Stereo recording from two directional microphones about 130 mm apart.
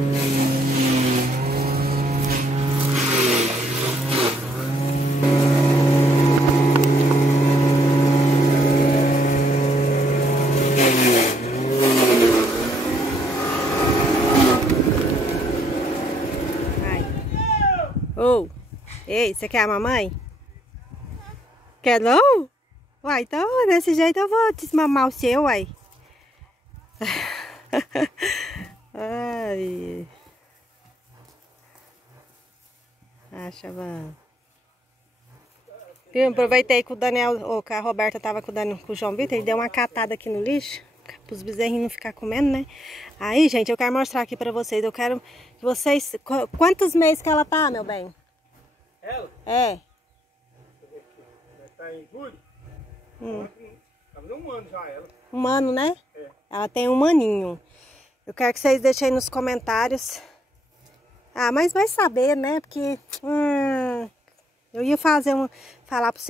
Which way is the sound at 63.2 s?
10° left (ahead or behind).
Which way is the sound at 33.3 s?
10° left (ahead or behind).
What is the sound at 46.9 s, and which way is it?
A woman's voice, 20° left (ahead or behind).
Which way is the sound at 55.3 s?
20° left (ahead or behind).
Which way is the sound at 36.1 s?
5° right (ahead or behind).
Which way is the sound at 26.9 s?
Centre (ahead or behind).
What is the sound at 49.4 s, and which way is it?
Speech, 25° left (ahead or behind).